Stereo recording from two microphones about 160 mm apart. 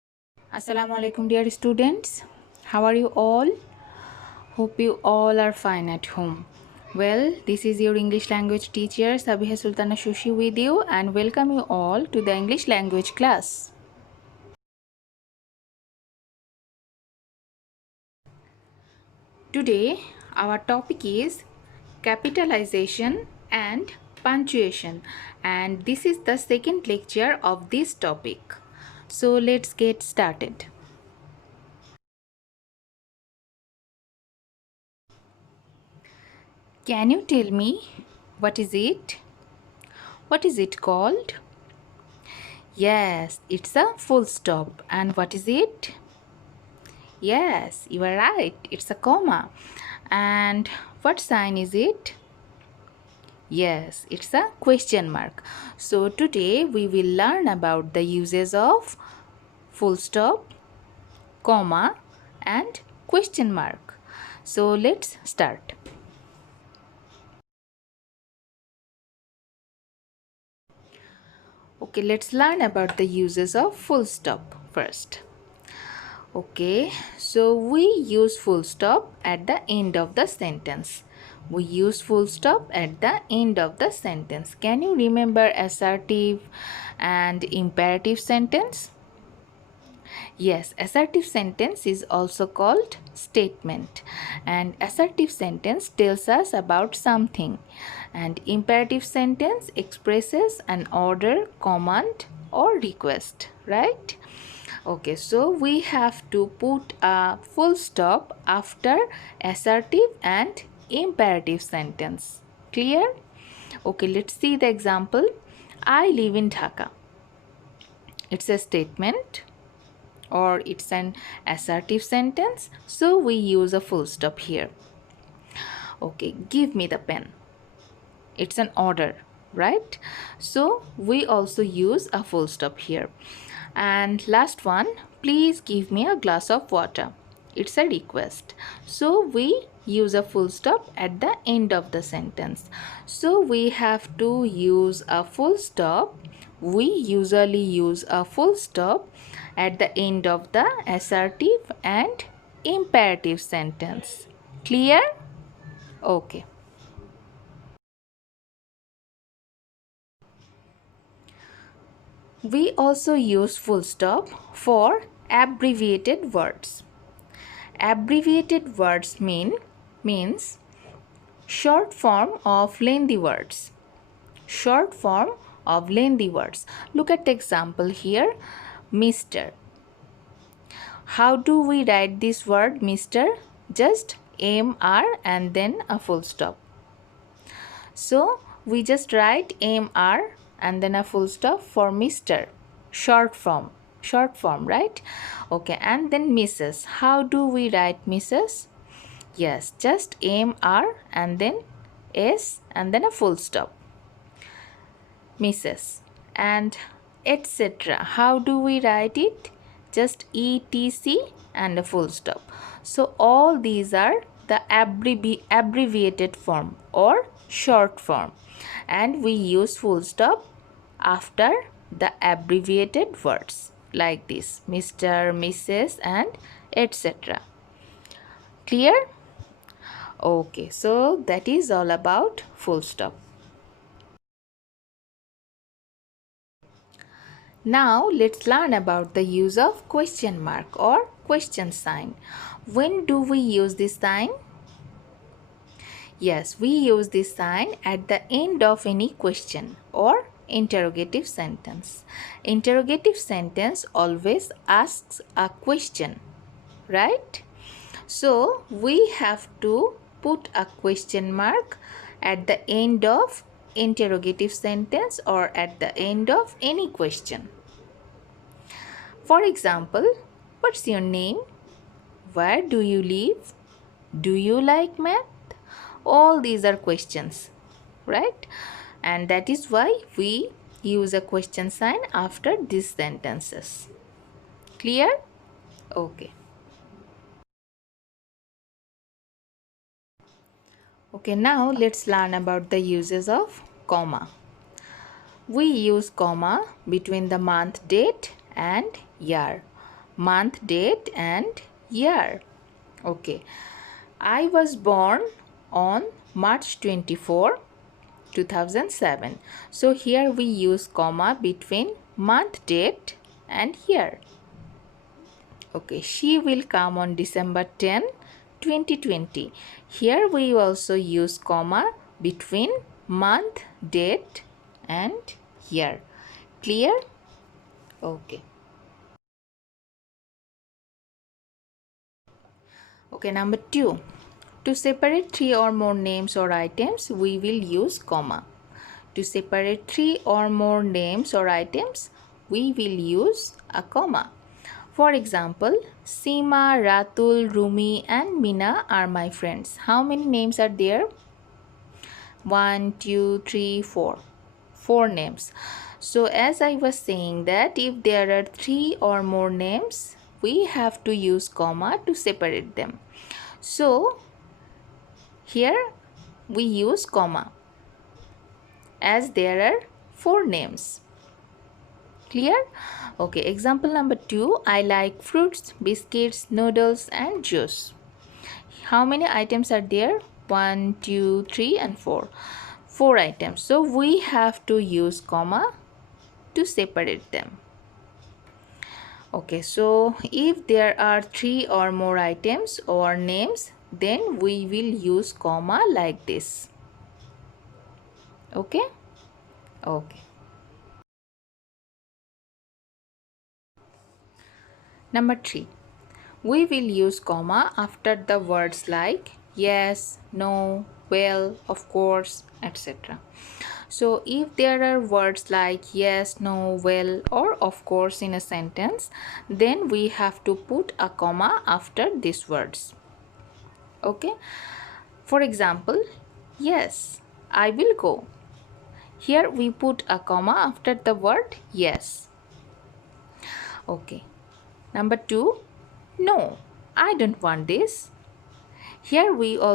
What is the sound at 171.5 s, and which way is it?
A woman's voice, 70° left (ahead or behind).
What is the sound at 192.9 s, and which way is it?
A woman's voice, 70° left (ahead or behind).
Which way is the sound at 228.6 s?
60° left (ahead or behind).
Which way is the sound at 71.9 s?
65° left (ahead or behind).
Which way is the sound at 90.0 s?
65° left (ahead or behind).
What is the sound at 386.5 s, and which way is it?
A woman's voice, 75° left (ahead or behind).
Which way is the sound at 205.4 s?
70° left (ahead or behind).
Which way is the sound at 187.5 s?
75° left (ahead or behind).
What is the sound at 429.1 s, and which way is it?
Speech, 70° left (ahead or behind).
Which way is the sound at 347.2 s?
70° left (ahead or behind).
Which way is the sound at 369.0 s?
70° left (ahead or behind).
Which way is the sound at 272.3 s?
65° left (ahead or behind).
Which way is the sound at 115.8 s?
70° left (ahead or behind).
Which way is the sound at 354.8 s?
55° left (ahead or behind).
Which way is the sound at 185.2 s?
65° left (ahead or behind).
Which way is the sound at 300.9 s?
60° left (ahead or behind).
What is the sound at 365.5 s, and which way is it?
Speech, 65° left (ahead or behind).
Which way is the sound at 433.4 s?
70° left (ahead or behind).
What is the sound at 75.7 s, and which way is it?
Speech, 70° left (ahead or behind).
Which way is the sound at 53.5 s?
65° left (ahead or behind).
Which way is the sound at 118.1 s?
70° left (ahead or behind).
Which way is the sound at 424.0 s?
70° left (ahead or behind).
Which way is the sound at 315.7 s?
60° left (ahead or behind).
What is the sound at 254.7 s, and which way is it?
Speech, 55° left (ahead or behind).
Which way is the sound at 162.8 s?
70° left (ahead or behind).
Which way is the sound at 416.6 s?
65° left (ahead or behind).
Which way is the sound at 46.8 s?
70° left (ahead or behind).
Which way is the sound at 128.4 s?
70° left (ahead or behind).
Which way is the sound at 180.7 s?
70° left (ahead or behind).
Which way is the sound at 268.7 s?
65° left (ahead or behind).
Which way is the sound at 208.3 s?
55° left (ahead or behind).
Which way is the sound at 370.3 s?
65° left (ahead or behind).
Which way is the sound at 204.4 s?
70° left (ahead or behind).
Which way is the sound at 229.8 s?
60° left (ahead or behind).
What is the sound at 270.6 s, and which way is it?
Speech, 65° left (ahead or behind).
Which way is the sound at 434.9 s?
65° left (ahead or behind).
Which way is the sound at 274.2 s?
55° left (ahead or behind).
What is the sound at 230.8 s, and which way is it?
Speech, 50° left (ahead or behind).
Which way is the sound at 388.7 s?
70° left (ahead or behind).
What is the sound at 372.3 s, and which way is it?
A woman's voice, 65° left (ahead or behind).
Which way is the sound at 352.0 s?
65° left (ahead or behind).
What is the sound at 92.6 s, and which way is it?
A woman's voice, 75° left (ahead or behind).